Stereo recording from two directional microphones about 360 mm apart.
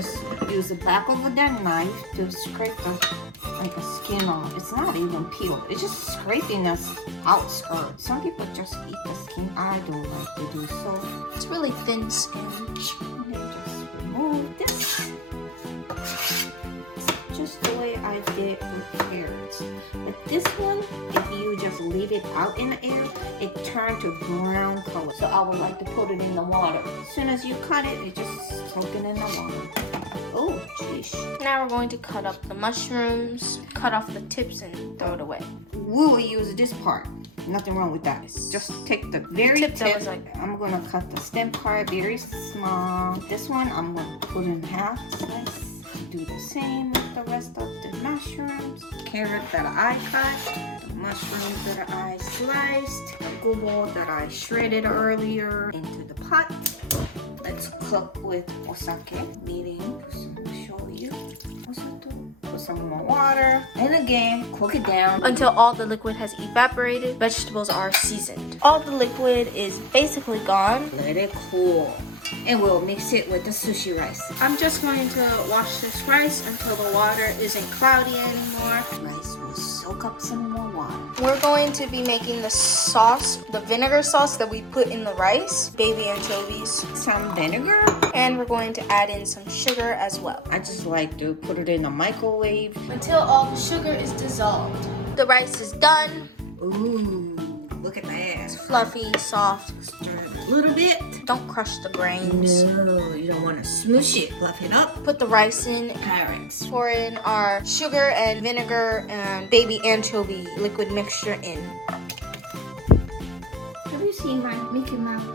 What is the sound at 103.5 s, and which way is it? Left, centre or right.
Speech, centre.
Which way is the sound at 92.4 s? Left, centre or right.
Left.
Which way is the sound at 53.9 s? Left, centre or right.
Left.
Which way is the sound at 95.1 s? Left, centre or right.
Centre.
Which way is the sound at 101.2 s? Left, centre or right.
Centre.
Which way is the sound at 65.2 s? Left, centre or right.
Centre.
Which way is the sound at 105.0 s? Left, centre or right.
Centre.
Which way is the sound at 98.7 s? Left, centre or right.
Centre.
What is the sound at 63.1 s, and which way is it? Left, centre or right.
Speech, left.